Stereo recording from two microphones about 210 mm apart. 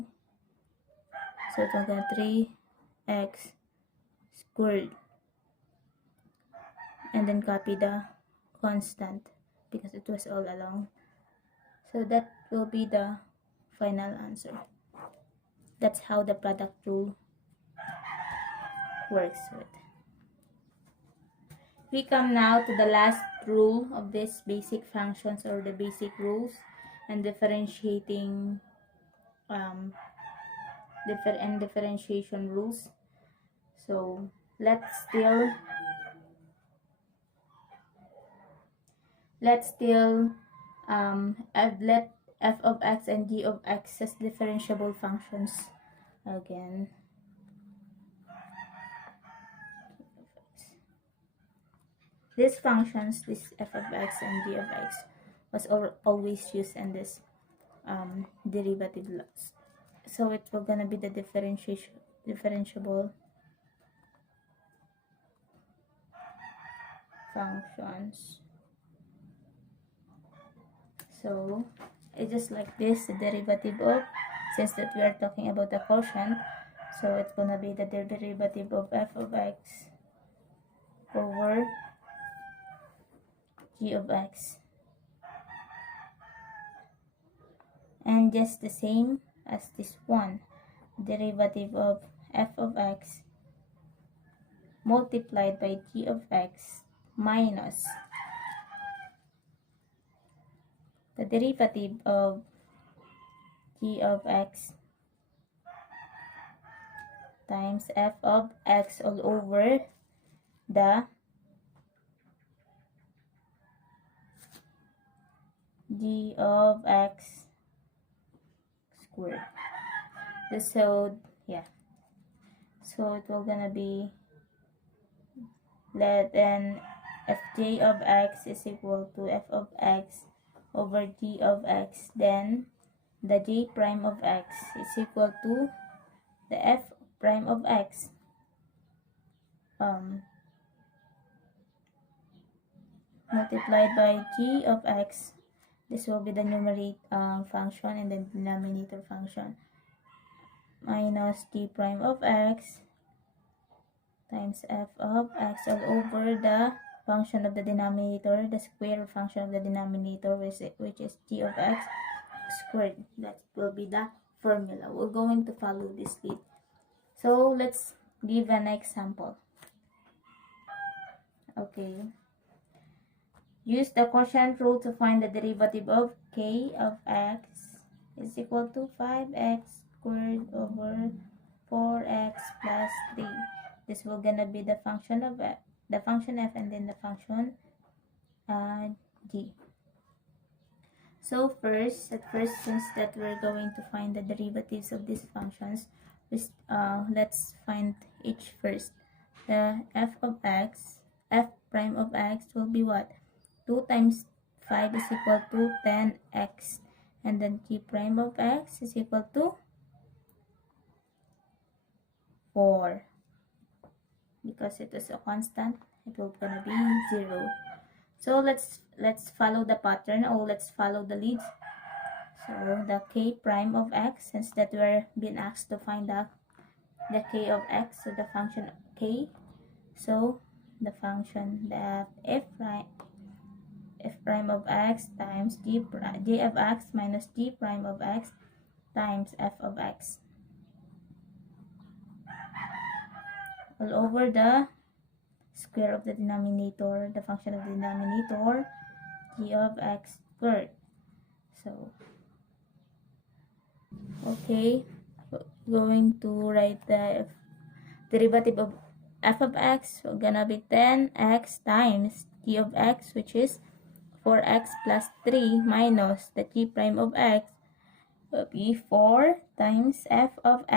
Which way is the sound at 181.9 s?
45° left (ahead or behind).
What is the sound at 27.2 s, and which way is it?
A woman's voice, 40° left (ahead or behind).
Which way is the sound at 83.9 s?
40° left (ahead or behind).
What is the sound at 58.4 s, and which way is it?
A woman's voice, 40° left (ahead or behind).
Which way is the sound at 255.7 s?
40° left (ahead or behind).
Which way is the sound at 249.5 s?
45° left (ahead or behind).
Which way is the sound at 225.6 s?
40° left (ahead or behind).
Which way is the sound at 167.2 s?
40° left (ahead or behind).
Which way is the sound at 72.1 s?
40° left (ahead or behind).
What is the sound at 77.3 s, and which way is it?
Speech, 35° left (ahead or behind).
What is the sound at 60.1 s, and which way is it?
A woman's voice, 40° left (ahead or behind).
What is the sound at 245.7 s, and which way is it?
A woman's voice, 45° left (ahead or behind).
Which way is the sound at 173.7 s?
45° left (ahead or behind).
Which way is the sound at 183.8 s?
45° left (ahead or behind).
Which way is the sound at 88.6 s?
40° left (ahead or behind).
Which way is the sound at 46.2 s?
40° left (ahead or behind).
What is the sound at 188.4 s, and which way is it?
Speech, 40° left (ahead or behind).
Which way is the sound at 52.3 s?
45° left (ahead or behind).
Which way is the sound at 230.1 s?
45° left (ahead or behind).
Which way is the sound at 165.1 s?
40° left (ahead or behind).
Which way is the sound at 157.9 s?
40° left (ahead or behind).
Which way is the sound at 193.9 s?
45° left (ahead or behind).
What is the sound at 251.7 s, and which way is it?
A woman's voice, 45° left (ahead or behind).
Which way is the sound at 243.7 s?
45° left (ahead or behind).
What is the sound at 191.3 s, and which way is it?
Speech, 45° left (ahead or behind).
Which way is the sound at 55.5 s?
40° left (ahead or behind).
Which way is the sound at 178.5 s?
45° left (ahead or behind).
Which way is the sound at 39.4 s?
40° left (ahead or behind).